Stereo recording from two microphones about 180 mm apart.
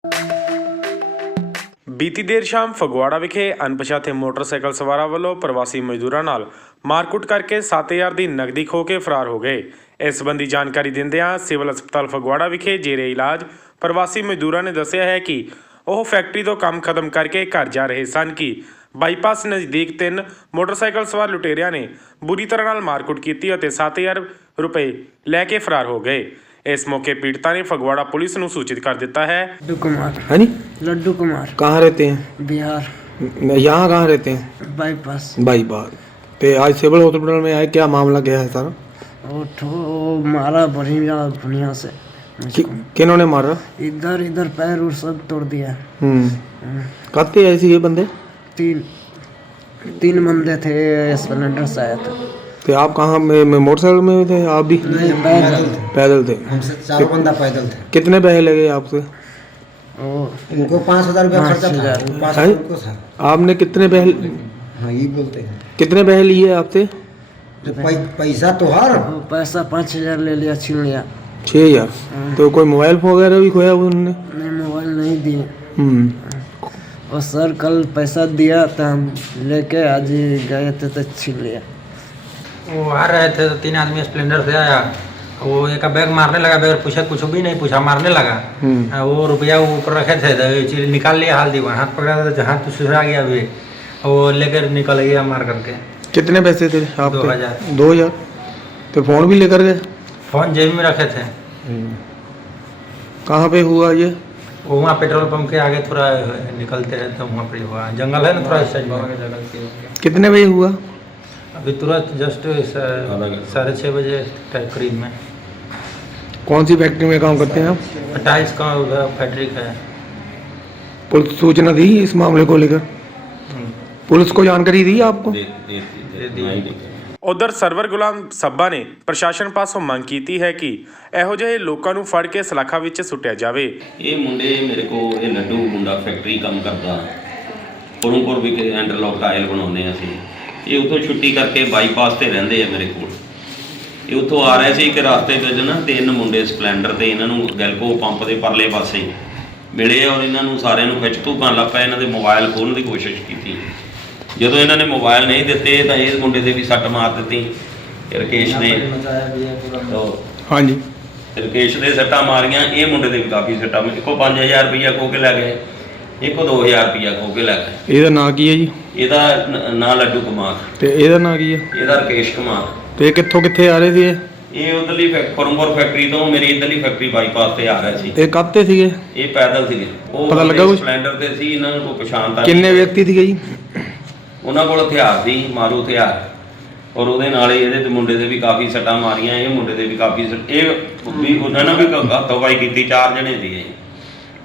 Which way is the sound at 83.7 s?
5° left (ahead or behind).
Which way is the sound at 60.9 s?
70° left (ahead or behind).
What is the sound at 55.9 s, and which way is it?
A man's voice, 10° right (ahead or behind).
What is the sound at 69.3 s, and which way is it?
Speech, 20° left (ahead or behind).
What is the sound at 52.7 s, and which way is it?
A man's voice, 5° right (ahead or behind).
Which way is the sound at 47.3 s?
10° right (ahead or behind).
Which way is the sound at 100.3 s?
15° left (ahead or behind).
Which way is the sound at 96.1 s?
Centre (ahead or behind).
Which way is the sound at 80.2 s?
5° left (ahead or behind).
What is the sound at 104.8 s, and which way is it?
A man's voice, 10° left (ahead or behind).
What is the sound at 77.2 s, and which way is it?
Speech, 25° left (ahead or behind).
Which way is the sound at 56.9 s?
70° left (ahead or behind).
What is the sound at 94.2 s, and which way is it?
A man's voice, 15° left (ahead or behind).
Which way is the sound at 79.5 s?
20° left (ahead or behind).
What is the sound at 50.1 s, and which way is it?
Speech, 5° left (ahead or behind).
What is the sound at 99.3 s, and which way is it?
A man's voice, centre (ahead or behind).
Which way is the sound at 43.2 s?
10° right (ahead or behind).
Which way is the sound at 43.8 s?
5° left (ahead or behind).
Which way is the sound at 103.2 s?
15° right (ahead or behind).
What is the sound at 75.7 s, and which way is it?
Speech, 15° right (ahead or behind).